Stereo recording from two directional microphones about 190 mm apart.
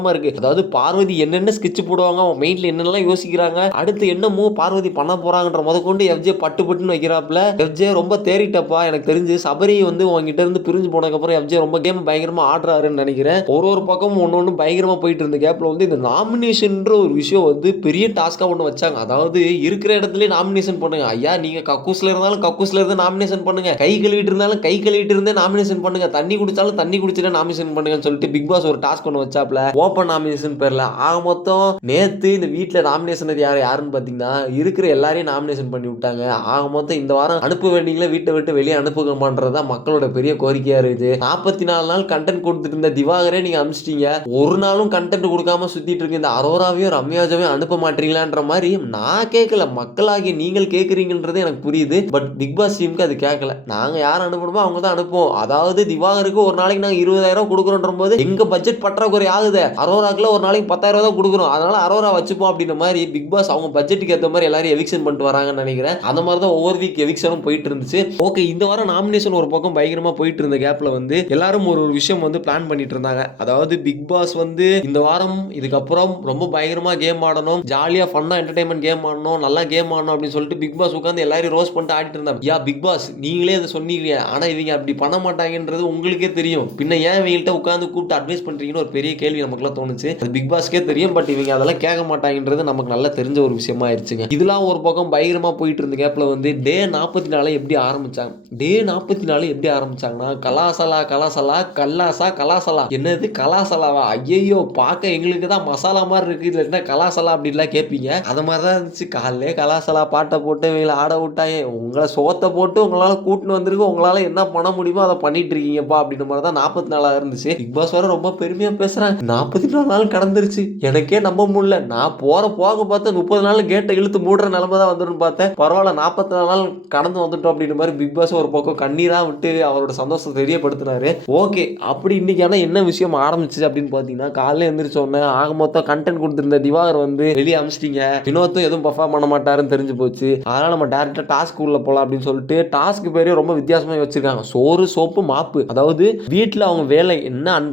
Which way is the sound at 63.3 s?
20° left (ahead or behind).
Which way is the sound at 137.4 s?
25° left (ahead or behind).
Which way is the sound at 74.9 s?
35° left (ahead or behind).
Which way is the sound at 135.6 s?
5° right (ahead or behind).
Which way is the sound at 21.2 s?
25° left (ahead or behind).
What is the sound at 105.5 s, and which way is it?
A man's voice, 30° left (ahead or behind).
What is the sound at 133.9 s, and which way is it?
Speech, 30° left (ahead or behind).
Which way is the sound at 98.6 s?
30° left (ahead or behind).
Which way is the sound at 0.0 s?
20° left (ahead or behind).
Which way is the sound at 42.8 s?
15° left (ahead or behind).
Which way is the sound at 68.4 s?
35° left (ahead or behind).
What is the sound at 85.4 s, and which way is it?
Speech, 30° left (ahead or behind).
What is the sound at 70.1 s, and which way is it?
Speech, 65° left (ahead or behind).